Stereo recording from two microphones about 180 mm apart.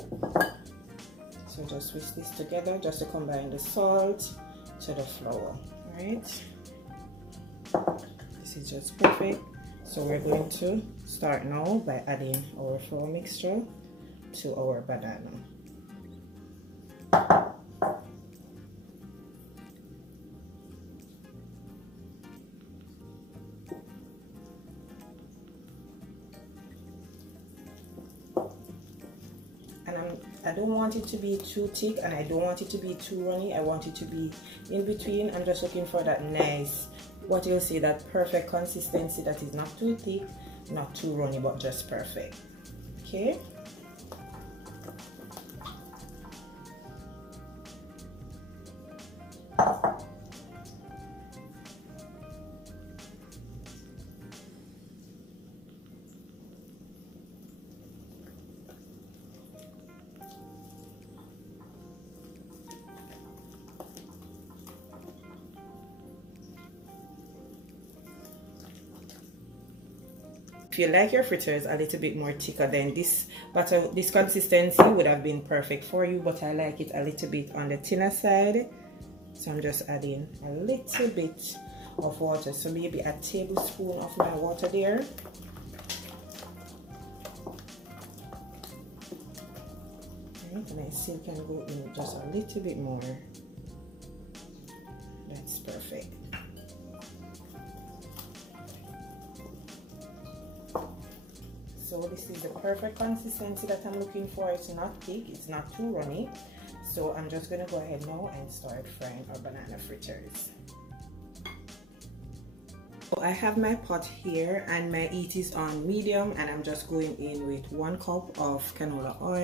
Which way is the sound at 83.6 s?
Centre (ahead or behind).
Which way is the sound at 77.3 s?
90° right.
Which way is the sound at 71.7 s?
90° right.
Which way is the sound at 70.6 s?
90° right.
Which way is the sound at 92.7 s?
Centre (ahead or behind).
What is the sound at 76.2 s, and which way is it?
Speech, 50° right (ahead or behind).